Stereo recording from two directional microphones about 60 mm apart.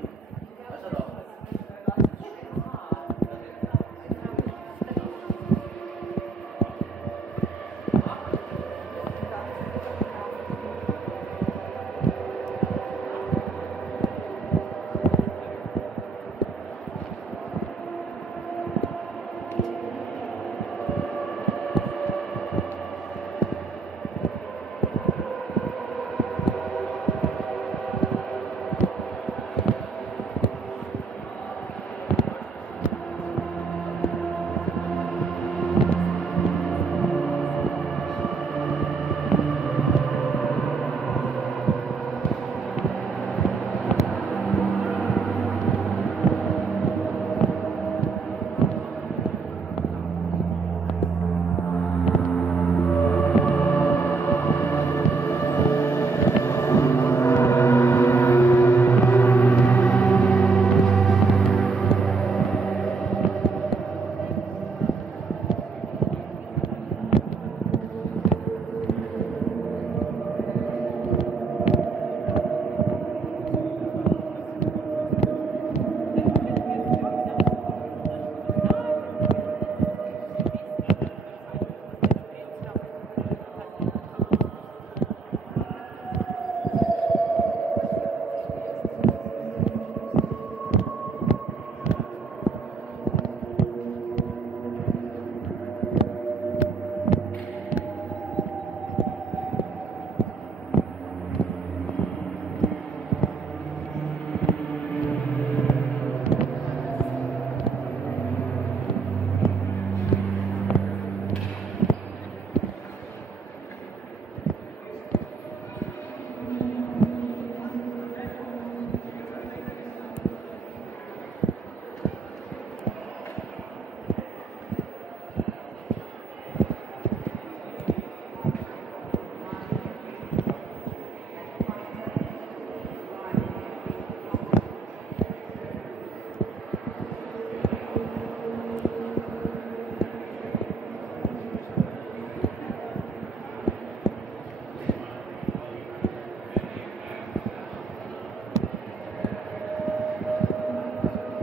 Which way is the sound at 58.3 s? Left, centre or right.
Left.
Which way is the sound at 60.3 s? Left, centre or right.
Centre.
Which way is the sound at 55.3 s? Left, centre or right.
Left.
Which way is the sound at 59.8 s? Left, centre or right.
Centre.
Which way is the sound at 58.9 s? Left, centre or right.
Left.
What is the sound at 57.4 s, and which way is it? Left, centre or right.
Music, left.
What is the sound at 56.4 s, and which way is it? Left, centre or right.
Vehicle, left.